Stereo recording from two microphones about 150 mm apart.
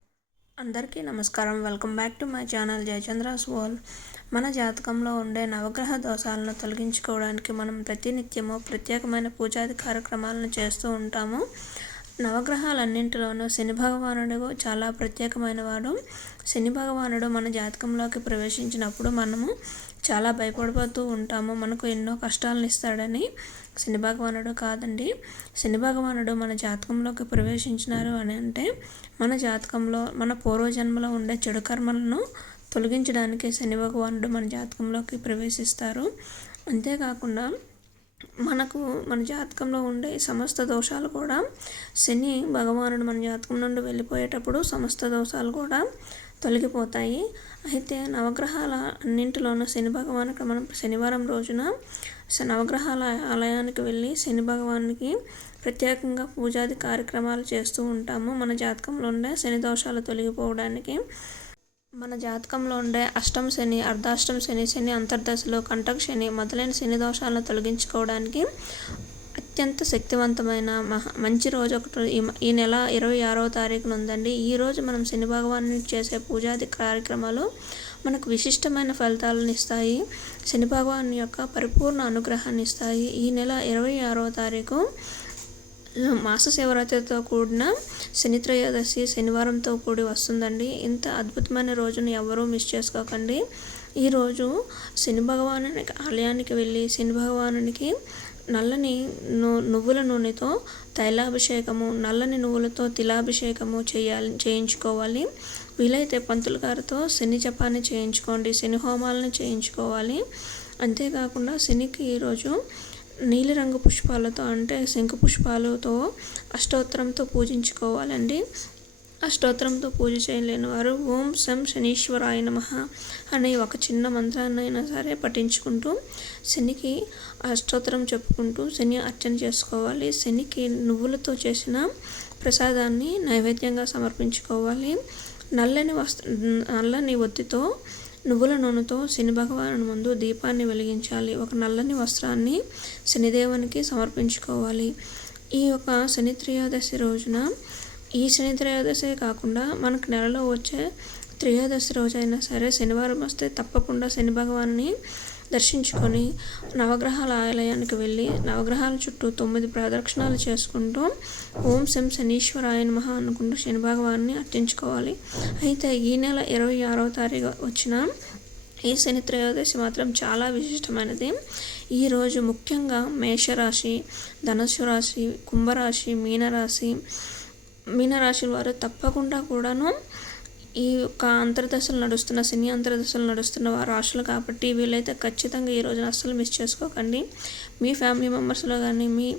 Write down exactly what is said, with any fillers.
అందరికీ నమస్కారం. Welcome back to my channel జయచంద్రాస్ world. మన జాతకంలో ఉండే నవగ్రహ దోషాలను తొలగించుకోవడానికి మనం ప్రతినిత్యము ప్రత్యేకమైన పూజాది కార్యక్రమాలను చేస్తూ ఉంటాము. నవగ్రహాలన్నింటిలోనూ శని భగవానుడు చాలా ప్రత్యేకమైన వాడు. శని భగవానుడు మన జాతకంలోకి ప్రవేశించినప్పుడు మనము చాలా భయపడిపోతూ ఉంటాము, మనకు ఎన్నో కష్టాలను ఇస్తాడని. శని భగవానుడు కాదండి, శని భగవానుడు మన జాతకంలోకి ప్రవేశించినారు అని అంటే మన జాతకంలో మన పూర్వజన్మలో ఉండే చెడు కర్మలను తొలగించడానికి శని భగవానుడు మన జాతకంలోకి ప్రవేశిస్తారు. అంతేకాకుండా మనకు మన జాతకంలో ఉండే సమస్త దోషాలు కూడా శని భగవానుడు మన జాతకం నుండి వెళ్ళిపోయేటప్పుడు సమస్త దోషాలు కూడా తొలగిపోతాయి. అయితే నవగ్రహాల అన్నింటిలోనూ శని భగవానికి మనం శనివారం రోజున నవగ్రహాల ఆలయానికి వెళ్ళి శని భగవానికి ప్రత్యేకంగా పూజాది కార్యక్రమాలు చేస్తూ ఉంటాము. మన జాతకంలో ఉండే శని దోషాలు తొలగిపోవడానికి మన జాతకంలో ఉండే అష్టమ శని, అర్ధాష్టమ శని, శని అంతర్దశలు, కంటక శని మొదలైన శని దోషాలను తొలగించుకోవడానికి అత్యంత శక్తివంతమైన మహా మంచి రోజు ఒకటి ఈ నెల ఇరవై ఆరవ తారీఖున ఉందండి. ఈరోజు మనం శని భగవానునికి చేసే పూజాది కార్యక్రమాలు మనకు విశిష్టమైన ఫలితాలను ఇస్తాయి, శని భగవాను యొక్క పరిపూర్ణ అనుగ్రహాన్ని ఇస్తాయి. ఈ నెల ఇరవై ఆరవ తారీఖు మాస శివరాత్రితో కూడిన శని త్రయోదశి శనివారంతో కూడి వస్తుందండి. ఇంత అద్భుతమైన రోజును ఎవరూ మిస్ చేసుకోకండి. ఈరోజు శని భగవానునికి ఆలయానికి వెళ్ళి శని భగవానునికి నల్లని నువ్వుల నూనెతో తైలాభిషేకము, నల్లని నువ్వులతో తిలాభిషేకము చేయాలి చేయించుకోవాలి. వీలైతే పంతులు గారితో శని జపాన్ని చేయించుకోండి, శని హోమాలను చేయించుకోవాలి. అంతేకాకుండా శనికి ఈరోజు నీలిరంగు పుష్పాలతో అంటే శంకు పుష్పాలతో అష్టోత్తరంతో పూజించుకోవాలండి. అష్టోత్తరంతో పూజ చేయలేని వారు ఓం శం శనీశ్వరాయ నమః అనే ఒక చిన్న మంత్రాన్ని అయినా సరే పఠించుకుంటూ శనికి అష్టోత్తరం చెప్పుకుంటూ శని అర్చన చేసుకోవాలి. శనికి నువ్వులతో చేసిన ప్రసాదాన్ని నైవేద్యంగా సమర్పించుకోవాలి. నల్లని వస్త్ర నల్లని ఒత్తితో నువ్వుల నూనెతో శని భగవాను ముందు దీపాన్ని వెలిగించాలి. ఒక నల్లని వస్త్రాన్ని శనిదేవునికి సమర్పించుకోవాలి. ఈ యొక్క శని త్రయోదశి రోజున ఈ శని త్రయోదశి కాకుండా మనకు నెలలో వచ్చే త్రయోదశి రోజైనా సరే శనివారం వస్తే తప్పకుండా శని భగవాన్ని దర్శించుకొని నవగ్రహాల ఆలయానికి వెళ్ళి నవగ్రహాల చుట్టూ తొమ్మిది ప్రదక్షిణాలు చేసుకుంటూ ఓం శం శనీశ్వరాయ నమః అనుకుంటూ శని భగవాన్ని అర్చించుకోవాలి. అయితే ఈ నెల ఇరవై ఆరవ తారీఖు వచ్చిన ఈ శని త్రయోదశి మాత్రం చాలా విశిష్టమైనది. ఈరోజు ముఖ్యంగా మేషరాశి, ధనుస్సు రాశి, కుంభరాశి, మీనరాశి మీనరాశుల వారు తప్పకుండా కూడాను ఈ యొక్క అంతర్దశలు నడుస్తున్న శని అంతర్దశలు నడుస్తున్న వారు రాశులు కాబట్టి వీళ్ళైతే ఖచ్చితంగా ఈ రోజున అస్సలు మిస్ చేసుకోకండి. మీ ఫ్యామిలీ మెంబర్స్లో కానీ మీ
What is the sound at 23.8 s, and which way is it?
Speech, 25° left (ahead or behind).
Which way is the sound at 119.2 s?
35° left (ahead or behind).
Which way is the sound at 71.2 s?
30° left (ahead or behind).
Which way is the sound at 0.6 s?
30° left (ahead or behind).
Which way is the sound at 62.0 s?
30° left (ahead or behind).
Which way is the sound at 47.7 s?
30° left (ahead or behind).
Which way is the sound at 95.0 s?
30° left (ahead or behind).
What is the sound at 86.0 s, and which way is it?
Speech, 30° left (ahead or behind).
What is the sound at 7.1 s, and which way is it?
Speech, 35° left (ahead or behind).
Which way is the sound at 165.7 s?
30° left (ahead or behind).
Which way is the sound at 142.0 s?
35° left (ahead or behind).